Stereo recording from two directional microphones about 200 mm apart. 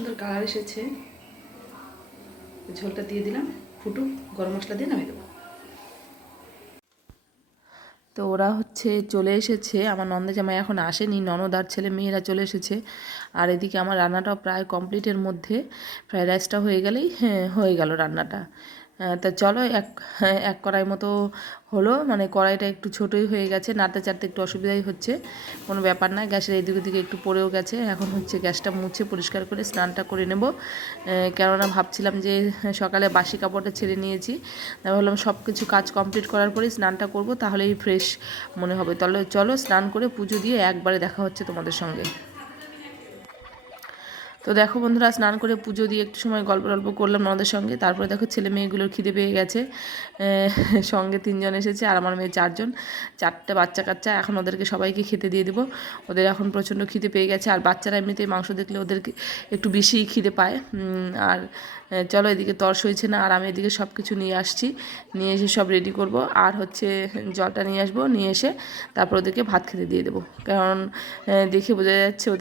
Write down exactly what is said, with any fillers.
সুন্দর কালার এসেছে। ঝোলটা দিয়ে দিলাম, ফুটুক, গরম মশলা দিয়ে নামিয়ে দেবো। তো ওরা হচ্ছে চলে এসেছে, আমার ননদ জামাই এখন আসেনি, ননদ আর ছেলে মেয়েরা চলে এসেছে। আর এদিকে আমার রান্নাটাও প্রায় কমপ্লিটের মধ্যে, ফ্রাইড রাইসটা হয়ে গেলেই হ্যাঁ হয়ে গেল রান্নাটা। তা চলো এক এক কড়াই মতো হলো, মানে কড়াইটা একটু ছোটোই হয়ে গেছে, নাড়তে চাড়তে একটু অসুবিধাই হচ্ছে, কোনো ব্যাপার না। গ্যাসের এদিক ওদিকে একটু পড়েও গেছে, এখন হচ্ছে গ্যাসটা মুছে পরিষ্কার করে স্নানটা করে নেব। কেননা ভাবছিলাম যে সকালে বাসি কাপড়টা ছেড়ে নিয়েছি, আমি ভাবলাম সব কিছু কাজ কমপ্লিট করার পরেই স্নানটা করব, তাহলেই ফ্রেশ মনে হবে। তাহলে চলো স্নান করে পুজো দিয়ে একবারে দেখা হচ্ছে তোমাদের সঙ্গে। তো দেখো বন্ধুরা, স্নান করে পুজো দিয়ে একটু সময় গল্প গল্প করলাম ননদের সঙ্গে। তারপরে দেখো ছেলে মেয়েগুলোর খিদে পেয়ে গেছে, সঙ্গে তিনজন এসেছে আর আমার মেয়ে চারজন, চারটে বাচ্চা কাচ্চা। এখন ওদেরকে সবাইকে খেতে দিয়ে দেবো, ওদের এখন প্রচণ্ড খিদে পেয়ে গেছে। আর বাচ্চারা এমনিতেই মাংস দেখলে ওদেরকে একটু বেশি খিদে পায়। আর চলো এদিকে তর্স হয়েছে না, আর আমি এদিকে সব কিছু নিয়ে আসছি, নিয়ে এসে সব রেডি করব। আর হচ্ছে জলটা নিয়ে আসবো, নিয়ে এসে তারপর ওদেরকে ভাত খেতে দিয়ে দেবো, কারণ দেখে বোঝা যাচ্ছে ওদের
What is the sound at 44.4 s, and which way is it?
A woman's voice, 20° right (ahead or behind).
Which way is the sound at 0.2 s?
5° right (ahead or behind).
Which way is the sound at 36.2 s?
15° right (ahead or behind).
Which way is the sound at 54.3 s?
15° right (ahead or behind).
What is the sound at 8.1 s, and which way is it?
Speech, 15° right (ahead or behind).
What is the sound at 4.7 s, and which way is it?
Speech, centre (ahead or behind).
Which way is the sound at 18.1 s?
20° right (ahead or behind).